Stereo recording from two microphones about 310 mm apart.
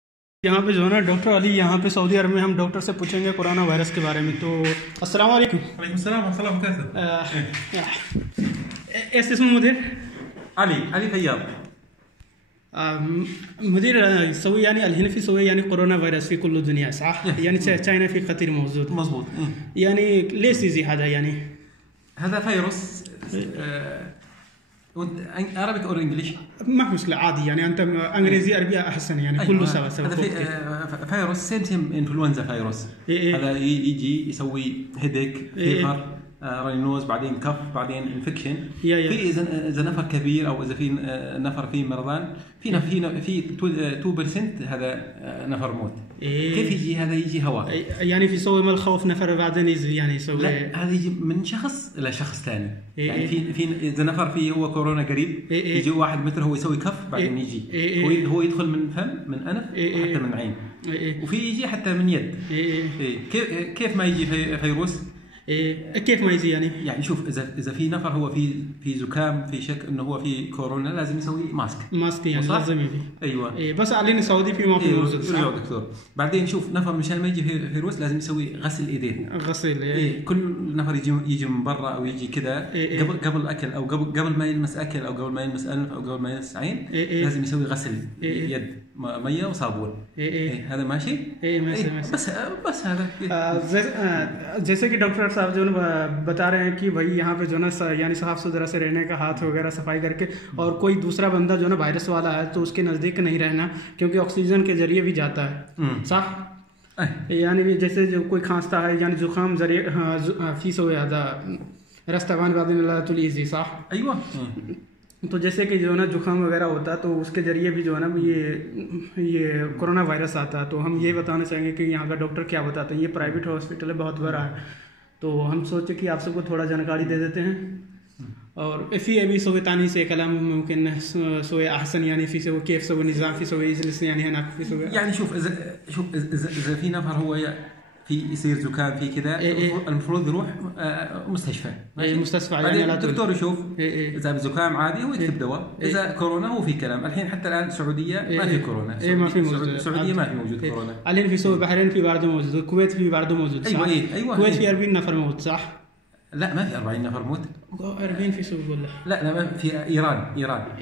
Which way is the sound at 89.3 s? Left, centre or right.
Centre.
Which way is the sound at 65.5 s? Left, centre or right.
Centre.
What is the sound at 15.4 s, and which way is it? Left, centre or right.
A man's voice, right.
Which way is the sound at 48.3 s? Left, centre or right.
Centre.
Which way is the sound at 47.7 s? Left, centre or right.
Right.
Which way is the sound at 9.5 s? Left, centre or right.
Right.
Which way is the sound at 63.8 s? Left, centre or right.
Centre.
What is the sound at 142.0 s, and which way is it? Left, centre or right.
A man's voice, centre.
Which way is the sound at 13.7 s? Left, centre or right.
Right.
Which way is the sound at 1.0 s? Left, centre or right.
Centre.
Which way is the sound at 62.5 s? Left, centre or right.
Centre.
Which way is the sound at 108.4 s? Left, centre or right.
Centre.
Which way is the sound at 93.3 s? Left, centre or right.
Centre.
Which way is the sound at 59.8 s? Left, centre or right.
Centre.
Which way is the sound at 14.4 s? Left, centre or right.
Right.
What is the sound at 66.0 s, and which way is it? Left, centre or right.
A man's voice, right.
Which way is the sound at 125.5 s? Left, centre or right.
Centre.